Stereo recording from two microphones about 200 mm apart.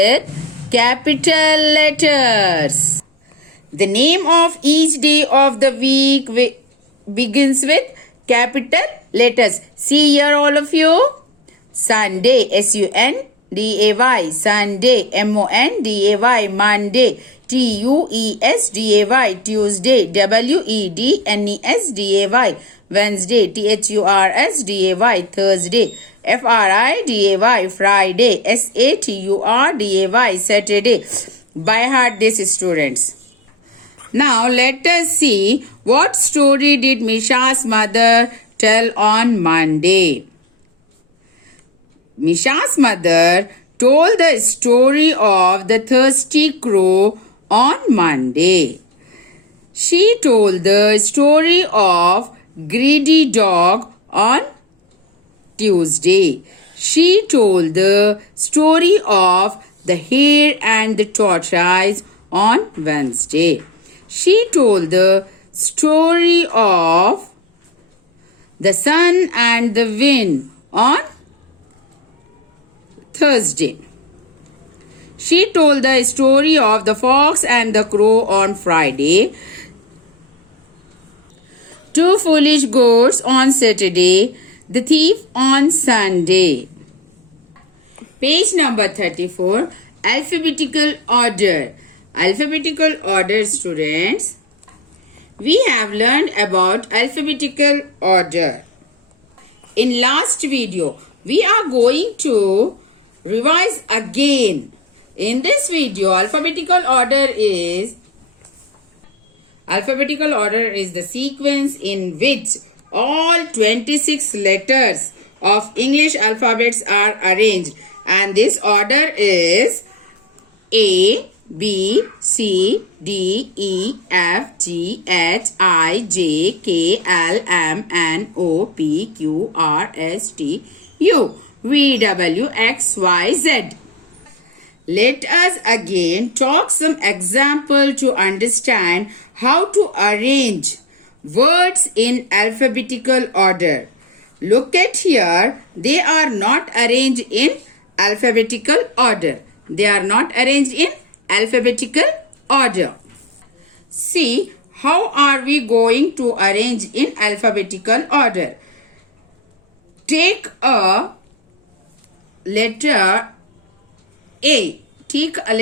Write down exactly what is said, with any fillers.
capital letters. The name of each day of the week begins with capital letters. See here, all of you. Sunday, S U N D A Y. Sunday, M O N D A Y. Monday, T U E S D A Y. Tuesday, W E D N E S D A Y. Wednesday, T H U R S D A Y. Thursday, F R I D A Y. Friday, S A T U R D A Y. Saturday. By heart this, students. Now let us see what story did Misha's mother tell on Monday. Misha's mother told the story of the thirsty crow on Monday. She told the story of greedy dog on Tuesday. She told the story of the hare and the tortoise on Wednesday. She told the story of the sun and the wind on Thursday. She told the story of the fox and the crow on Friday. Two foolish goats on Saturday. The thief on Sunday. Page number thirty-four. Alphabetical order. Alphabetical order, students. We have learned about alphabetical order. In last video, we are going to revise again. In this video, alphabetical order is alphabetical order is the sequence in which all twenty-six letters of English alphabets are arranged, and this order is A, B, C, D, E, F, G, H, I, J, K, L, M, N, O, P, Q, R, S, T, U, V, W, X, Y, Z. Let us again talk some example to understand how to arrange words in alphabetical order. Look at here, they are not arranged in alphabetical order. They are not arranged in alphabetical order. See, how are we going to arrange in alphabetical order? Take a letter A. Take a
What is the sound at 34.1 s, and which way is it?
A woman's voice, 45° right (ahead or behind).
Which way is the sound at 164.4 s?
40° right (ahead or behind).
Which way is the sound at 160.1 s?
40° right (ahead or behind).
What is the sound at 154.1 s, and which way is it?
Speech, 40° right (ahead or behind).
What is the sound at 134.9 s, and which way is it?
A woman's voice, 40° right (ahead or behind).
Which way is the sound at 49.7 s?
50° right (ahead or behind).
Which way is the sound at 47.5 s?
50° right (ahead or behind).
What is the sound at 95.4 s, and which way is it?
A woman's voice, 40° right (ahead or behind).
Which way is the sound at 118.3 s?
35° right (ahead or behind).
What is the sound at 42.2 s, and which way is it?
A woman's voice, 45° right (ahead or behind).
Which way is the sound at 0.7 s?
45° right (ahead or behind).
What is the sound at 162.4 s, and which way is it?
Speech, 40° right (ahead or behind).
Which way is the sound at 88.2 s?
35° right (ahead or behind).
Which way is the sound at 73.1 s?
50° right (ahead or behind).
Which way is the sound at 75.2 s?
50° right (ahead or behind).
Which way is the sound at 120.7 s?
40° right (ahead or behind).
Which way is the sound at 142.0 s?
45° right (ahead or behind).